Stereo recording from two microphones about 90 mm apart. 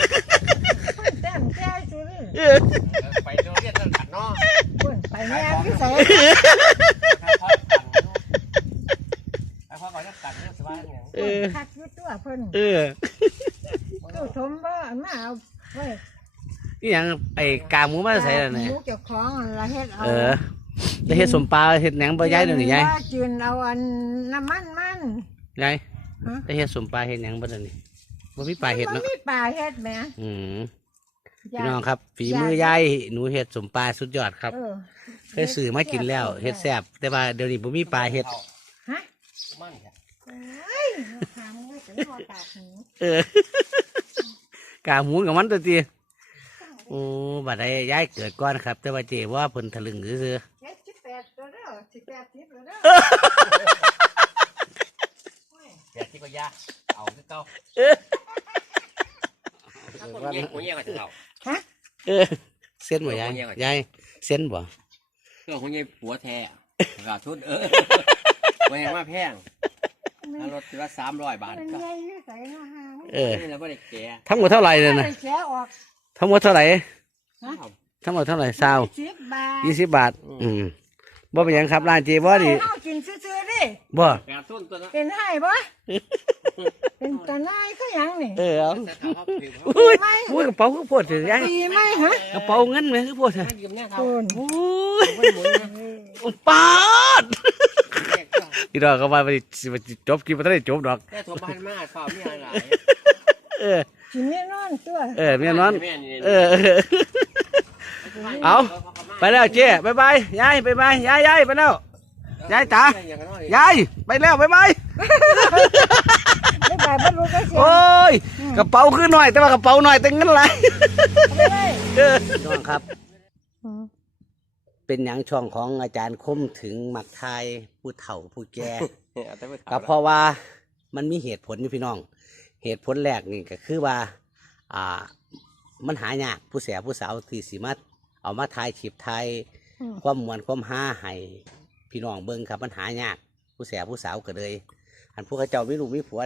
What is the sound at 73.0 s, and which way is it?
Speech, 20° right (ahead or behind).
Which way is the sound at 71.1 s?
10° left (ahead or behind).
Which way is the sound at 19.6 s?
20° right (ahead or behind).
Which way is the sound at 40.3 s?
5° right (ahead or behind).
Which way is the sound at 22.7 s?
15° right (ahead or behind).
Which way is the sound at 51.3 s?
5° left (ahead or behind).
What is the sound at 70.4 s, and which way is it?
Speech, 5° right (ahead or behind).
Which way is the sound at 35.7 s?
15° right (ahead or behind).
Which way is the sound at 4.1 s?
Centre (ahead or behind).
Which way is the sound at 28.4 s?
5° right (ahead or behind).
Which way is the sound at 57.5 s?
15° right (ahead or behind).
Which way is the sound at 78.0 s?
15° right (ahead or behind).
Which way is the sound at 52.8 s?
15° right (ahead or behind).